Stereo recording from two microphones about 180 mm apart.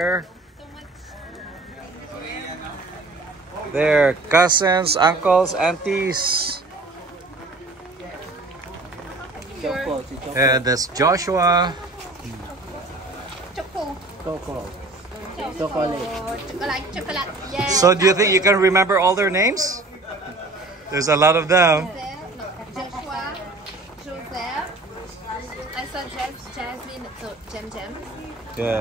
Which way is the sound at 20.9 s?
20° right (ahead or behind).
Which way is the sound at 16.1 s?
Centre (ahead or behind).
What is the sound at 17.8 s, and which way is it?
A man's voice, 20° right (ahead or behind).